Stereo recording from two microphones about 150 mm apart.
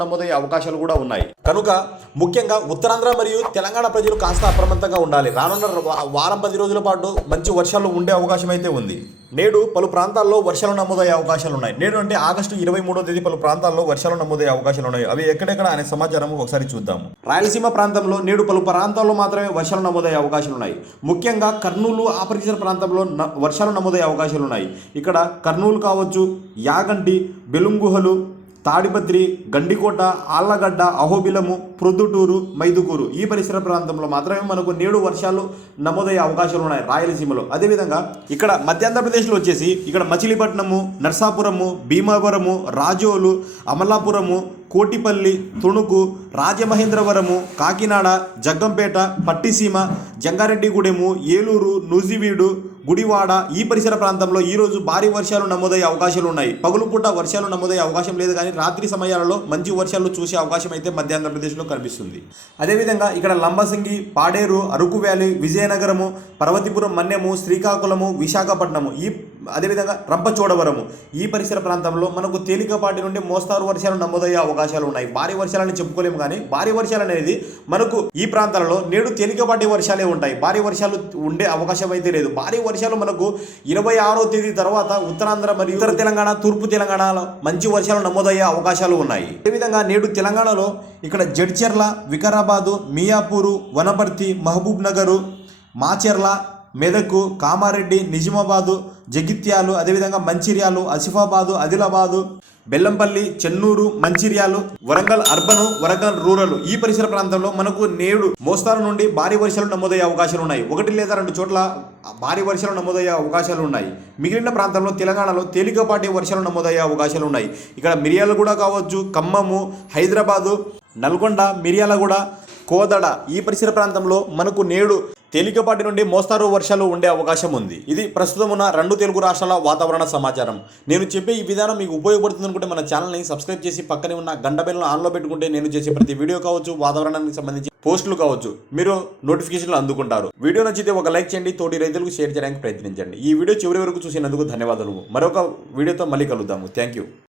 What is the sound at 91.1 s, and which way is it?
A man's voice, 20° right (ahead or behind).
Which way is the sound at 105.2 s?
Centre (ahead or behind).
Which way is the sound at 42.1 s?
10° right (ahead or behind).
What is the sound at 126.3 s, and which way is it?
A man's voice, 5° left (ahead or behind).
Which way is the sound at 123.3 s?
20° right (ahead or behind).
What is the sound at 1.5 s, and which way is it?
A man's voice, 10° right (ahead or behind).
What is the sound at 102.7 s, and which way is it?
A man's voice, 10° right (ahead or behind).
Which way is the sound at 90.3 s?
35° right (ahead or behind).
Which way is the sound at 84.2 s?
5° right (ahead or behind).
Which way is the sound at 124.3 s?
10° left (ahead or behind).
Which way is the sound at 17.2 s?
10° right (ahead or behind).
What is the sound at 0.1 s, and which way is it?
A man's voice, 5° left (ahead or behind).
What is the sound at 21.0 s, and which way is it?
A man's voice, 10° right (ahead or behind).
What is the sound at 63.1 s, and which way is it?
A man's voice, 15° right (ahead or behind).